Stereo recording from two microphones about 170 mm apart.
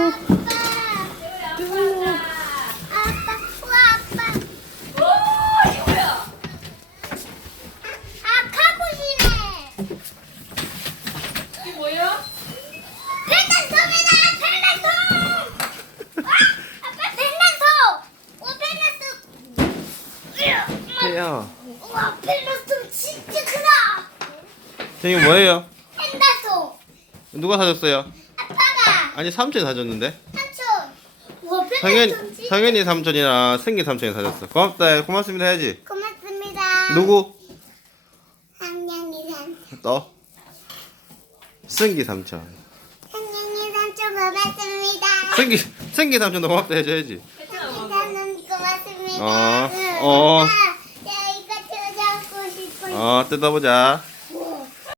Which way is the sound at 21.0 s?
10° right (ahead or behind).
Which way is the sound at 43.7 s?
20° right (ahead or behind).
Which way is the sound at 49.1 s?
5° right (ahead or behind).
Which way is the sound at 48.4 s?
25° right (ahead or behind).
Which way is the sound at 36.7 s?
10° right (ahead or behind).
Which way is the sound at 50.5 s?
30° right (ahead or behind).